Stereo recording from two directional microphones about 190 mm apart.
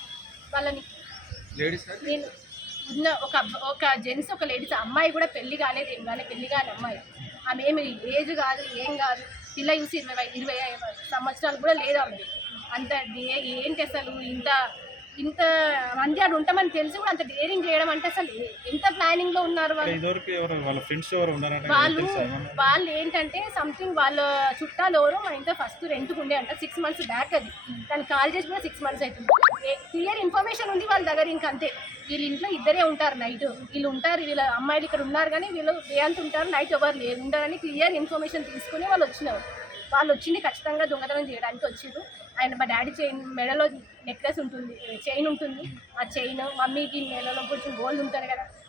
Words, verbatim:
వాళ్ళని లేడీస్ నేను ఉన్న ఒక ఒక జెంట్స్ ఒక లేడీస్ అమ్మాయి కూడా పెళ్లి కాలేదు ఏం కానీ పెళ్లి కాని అమ్మాయి ఆమె ఏమి ఏజ్ కాదు ఏం కాదు పిల్ల చూసి ఇరవై ఇరవై సంవత్సరాలు కూడా లేదు ఆమె అంత ఏంటి అసలు ఇంత ఇంత మంది అది ఉంటామని తెలిసి కూడా అంత డేరింగ్ చేయడం అంటే అసలు ఎంత ప్లానింగ్ లో ఉన్నారు వాళ్ళు వాళ్ళు ఏంటంటే సంథింగ్ వాళ్ళ చుట్టాలు ఎవరో మా ఇంట్లో ఫస్ట్ రెంట్కు ఉండే అంట సిక్స్ మంత్స్ బ్యాక్ అది దాన్ని కాల్ చేసి కూడా సిక్స్ మంత్స్ అవుతుంది క్లియర్ ఇన్ఫర్మేషన్ ఉంది వాళ్ళ దగ్గర ఇంకంతే వీళ్ళ ఇంట్లో ఇద్దరే ఉంటారు నైట్ వీళ్ళు ఉంటారు వీళ్ళ అమ్మాయిలు ఇక్కడ ఉన్నారు కానీ వీళ్ళు వేయంత ఉంటారు నైట్ ఎవరు లేరు ఉంటారని క్లియర్ ఇన్ఫర్మేషన్ తీసుకుని వాళ్ళు వచ్చినారు వాళ్ళు వచ్చింది ఖచ్చితంగా దొంగతనం చేయడానికి వచ్చారు అండ్ మా డాడీ చైన్ మెడలో నెక్లెస్ ఉంటుంది చైన్ ఉంటుంది ఆ చైన్ మమ్మీకి మెడలో కొంచెం గోల్డ్ ఉంటుంది కదా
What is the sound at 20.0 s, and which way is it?
A man's voice, 45° right (ahead or behind).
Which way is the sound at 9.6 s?
Centre (ahead or behind).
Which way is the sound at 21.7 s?
Centre (ahead or behind).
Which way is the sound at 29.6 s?
Centre (ahead or behind).